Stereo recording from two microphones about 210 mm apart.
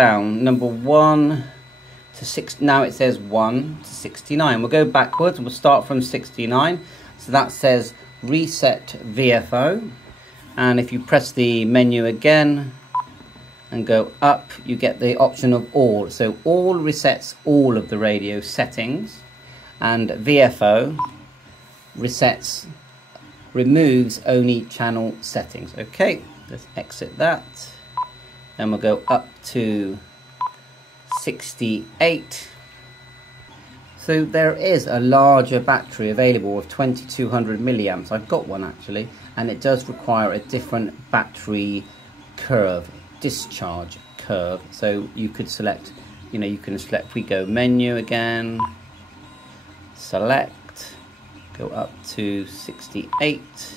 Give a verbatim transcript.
down. Number one to six. Now it says one to sixty-nine. We'll go backwards. We'll start from sixty-nine. So that says reset V F O. And if you press the menu again and go up, you get the option of all. So all resets all of the radio settings, and V F O resets, removes only channel settings. Okay, let's exit that. Then we'll go up to sixty-eight. So there is a larger battery available with twenty-two hundred milliamps. I've got one actually, and it does require a different battery curve, discharge curve. So you could select, you know, you can select, we go menu again, select, go up to sixty-eight,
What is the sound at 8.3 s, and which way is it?
Speech, 20° right (ahead or behind).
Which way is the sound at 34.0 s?
5° right (ahead or behind).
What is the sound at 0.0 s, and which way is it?
Speech, 5° left (ahead or behind).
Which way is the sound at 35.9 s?
20° right (ahead or behind).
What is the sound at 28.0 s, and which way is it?
Telephone dialing, 10° left (ahead or behind).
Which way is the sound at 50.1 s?
Centre (ahead or behind).